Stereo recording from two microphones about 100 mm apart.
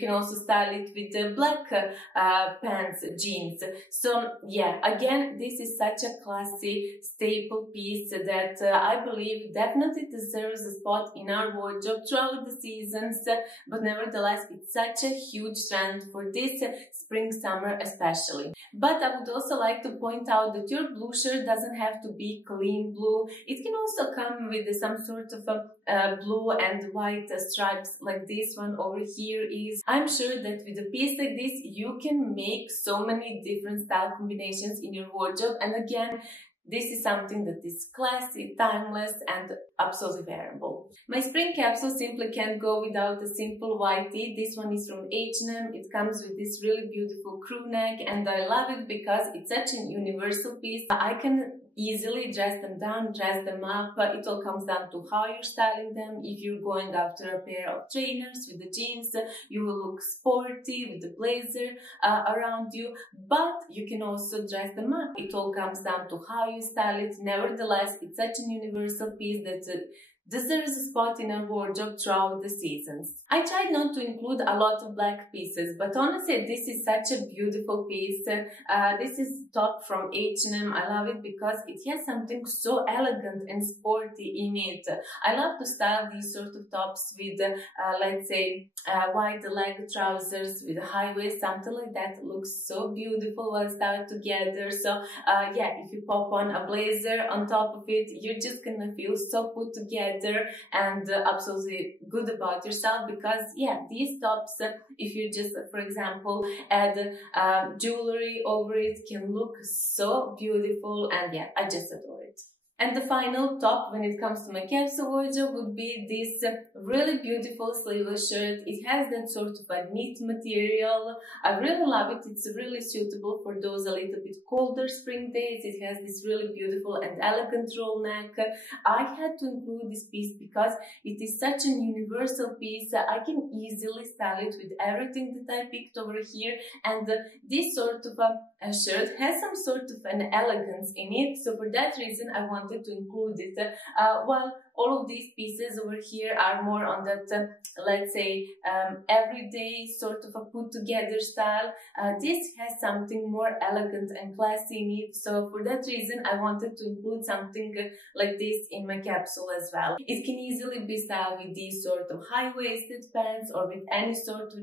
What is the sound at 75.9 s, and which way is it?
A woman's voice, 15° right (ahead or behind).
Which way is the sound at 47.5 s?
20° right (ahead or behind).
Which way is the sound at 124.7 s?
15° right (ahead or behind).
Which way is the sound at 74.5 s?
25° right (ahead or behind).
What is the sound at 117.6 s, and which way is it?
A woman's voice, 15° right (ahead or behind).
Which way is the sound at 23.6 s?
15° right (ahead or behind).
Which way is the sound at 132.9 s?
15° right (ahead or behind).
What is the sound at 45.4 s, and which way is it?
A woman's voice, 15° right (ahead or behind).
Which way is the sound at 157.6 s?
15° right (ahead or behind).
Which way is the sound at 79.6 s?
15° right (ahead or behind).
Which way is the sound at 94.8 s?
15° right (ahead or behind).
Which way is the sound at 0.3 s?
20° right (ahead or behind).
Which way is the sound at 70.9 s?
15° right (ahead or behind).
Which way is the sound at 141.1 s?
15° right (ahead or behind).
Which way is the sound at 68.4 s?
15° right (ahead or behind).